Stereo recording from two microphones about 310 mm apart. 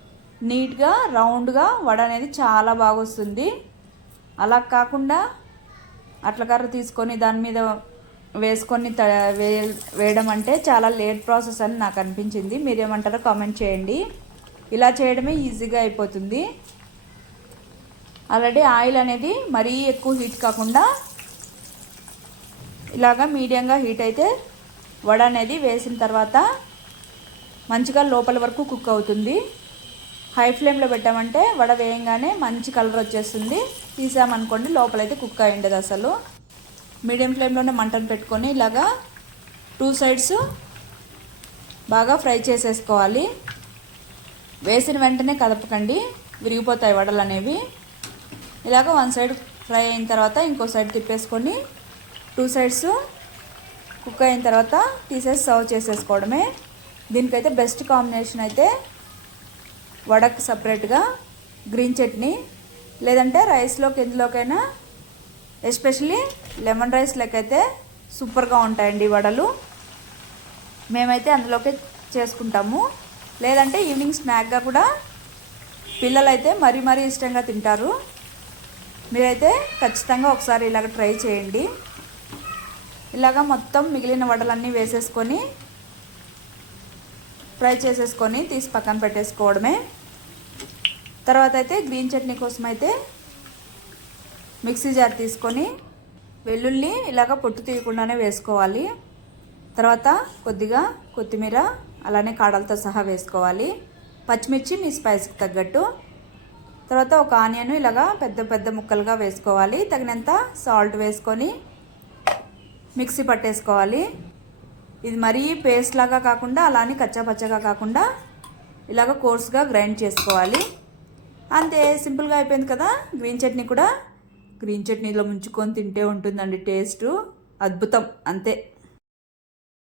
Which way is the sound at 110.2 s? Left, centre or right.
Right.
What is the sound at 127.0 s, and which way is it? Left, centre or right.
A woman's voice, right.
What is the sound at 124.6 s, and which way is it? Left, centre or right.
A woman's voice, centre.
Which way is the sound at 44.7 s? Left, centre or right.
Centre.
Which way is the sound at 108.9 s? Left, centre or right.
Right.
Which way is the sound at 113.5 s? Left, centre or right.
Right.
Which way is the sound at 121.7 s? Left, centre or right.
Centre.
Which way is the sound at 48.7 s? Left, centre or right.
Centre.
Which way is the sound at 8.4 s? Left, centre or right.
Centre.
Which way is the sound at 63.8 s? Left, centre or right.
Right.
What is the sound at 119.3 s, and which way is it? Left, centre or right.
A woman's voice, centre.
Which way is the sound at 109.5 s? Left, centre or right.
Centre.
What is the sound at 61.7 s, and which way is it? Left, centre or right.
A woman's voice, centre.